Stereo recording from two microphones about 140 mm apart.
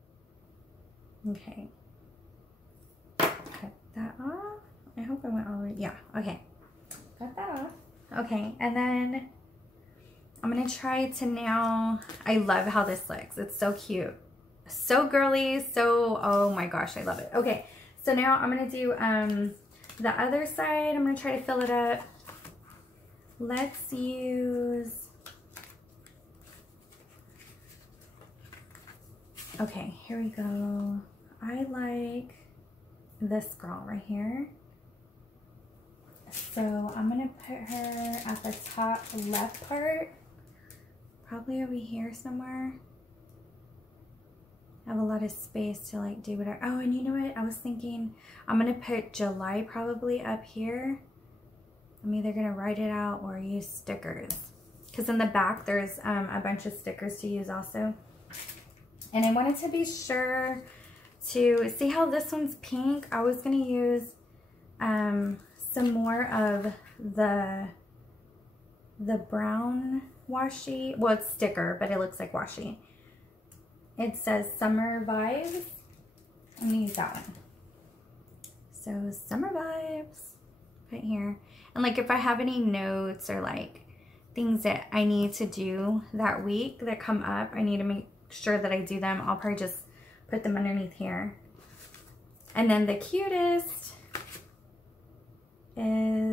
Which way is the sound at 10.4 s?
5° left (ahead or behind).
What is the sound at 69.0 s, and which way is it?
Speech, 5° left (ahead or behind).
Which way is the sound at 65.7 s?
20° left (ahead or behind).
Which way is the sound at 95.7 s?
10° left (ahead or behind).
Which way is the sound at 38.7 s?
50° left (ahead or behind).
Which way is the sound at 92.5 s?
10° left (ahead or behind).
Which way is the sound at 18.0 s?
20° left (ahead or behind).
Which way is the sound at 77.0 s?
40° left (ahead or behind).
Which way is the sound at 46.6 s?
15° left (ahead or behind).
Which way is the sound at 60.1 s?
15° left (ahead or behind).